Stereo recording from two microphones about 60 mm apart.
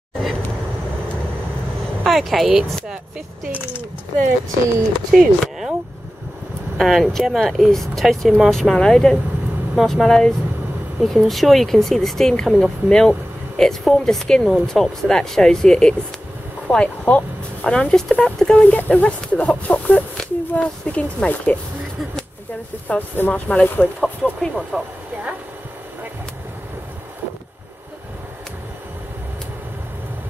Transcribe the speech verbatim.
Okay, it's uh, fifteen thirty-two now, and Gemma is toasting marshmallow, marshmallows. You can sure you can see the steam coming off milk. It's formed a skin on top, so that shows you it's quite hot. And I'm just about to go and get the rest of the hot chocolate to uh, begin to make it. And Gemma's just toasting the marshmallows for top. Do you want cream on top? Yeah. Okay.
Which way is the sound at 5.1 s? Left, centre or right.
Centre.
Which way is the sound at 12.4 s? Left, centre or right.
Centre.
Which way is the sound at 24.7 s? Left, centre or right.
Centre.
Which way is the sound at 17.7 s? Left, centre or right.
Centre.